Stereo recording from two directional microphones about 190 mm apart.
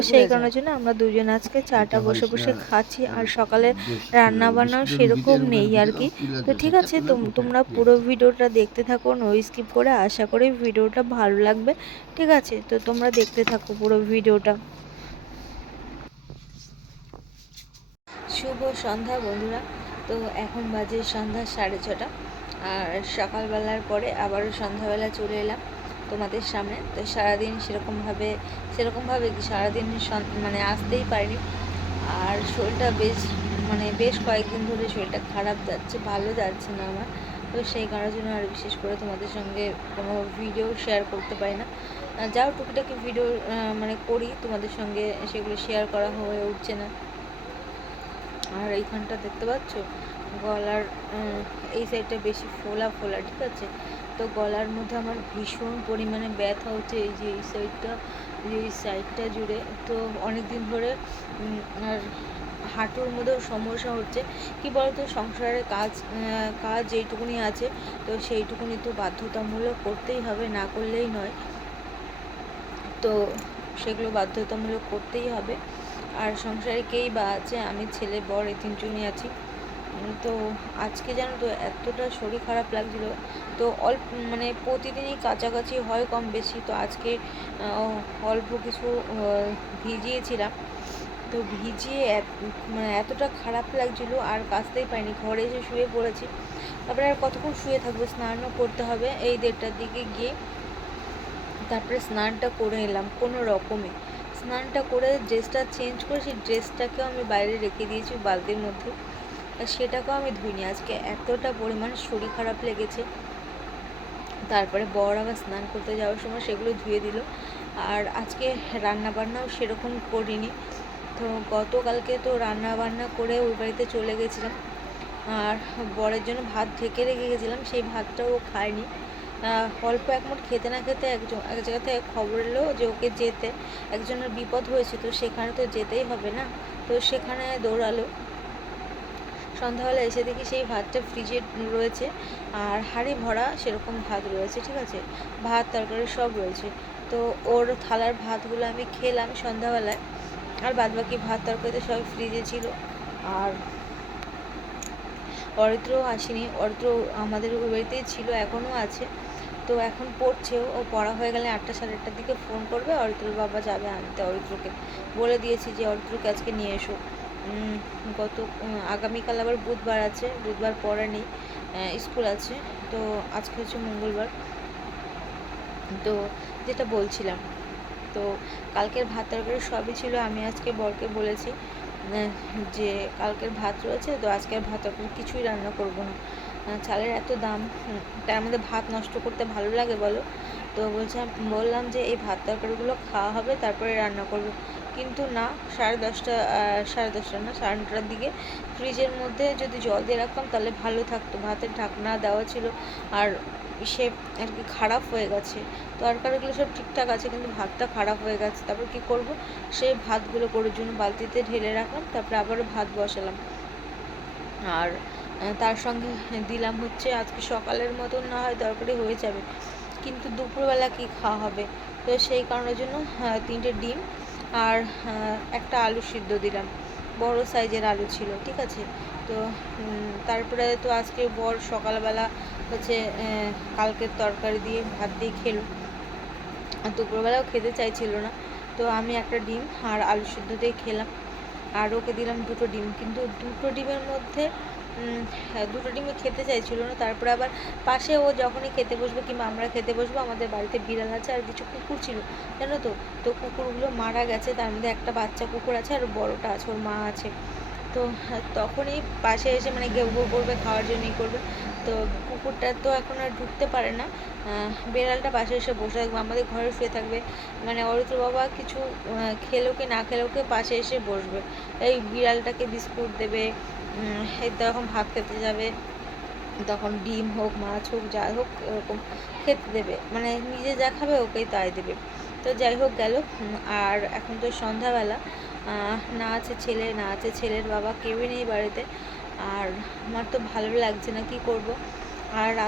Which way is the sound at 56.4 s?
5° left (ahead or behind).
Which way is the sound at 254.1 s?
5° left (ahead or behind).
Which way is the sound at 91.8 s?
5° left (ahead or behind).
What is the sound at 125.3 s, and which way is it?
Speech, centre (ahead or behind).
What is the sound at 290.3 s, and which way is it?
Speech, centre (ahead or behind).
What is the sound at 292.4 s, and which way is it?
Speech, centre (ahead or behind).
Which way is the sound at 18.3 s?
Centre (ahead or behind).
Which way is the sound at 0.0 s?
55° right (ahead or behind).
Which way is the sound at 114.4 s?
5° left (ahead or behind).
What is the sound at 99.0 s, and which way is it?
Speech, 5° left (ahead or behind).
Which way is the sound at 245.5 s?
5° left (ahead or behind).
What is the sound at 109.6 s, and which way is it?
Speech, 5° left (ahead or behind).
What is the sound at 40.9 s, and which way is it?
Speech, 5° left (ahead or behind).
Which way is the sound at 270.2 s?
5° left (ahead or behind).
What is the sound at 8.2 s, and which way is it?
Speech, 50° right (ahead or behind).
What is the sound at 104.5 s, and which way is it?
Speech, 5° left (ahead or behind).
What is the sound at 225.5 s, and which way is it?
Speech, 5° left (ahead or behind).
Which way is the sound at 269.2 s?
Centre (ahead or behind).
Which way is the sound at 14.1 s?
60° right (ahead or behind).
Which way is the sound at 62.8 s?
5° left (ahead or behind).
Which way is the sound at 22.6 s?
5° left (ahead or behind).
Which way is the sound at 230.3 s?
5° left (ahead or behind).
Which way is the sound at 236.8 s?
5° left (ahead or behind).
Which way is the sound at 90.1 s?
5° left (ahead or behind).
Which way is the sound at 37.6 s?
5° left (ahead or behind).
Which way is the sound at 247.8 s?
Centre (ahead or behind).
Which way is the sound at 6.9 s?
60° right (ahead or behind).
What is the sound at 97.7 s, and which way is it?
Speech, 5° left (ahead or behind).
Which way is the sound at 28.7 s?
5° left (ahead or behind).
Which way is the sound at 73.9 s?
5° left (ahead or behind).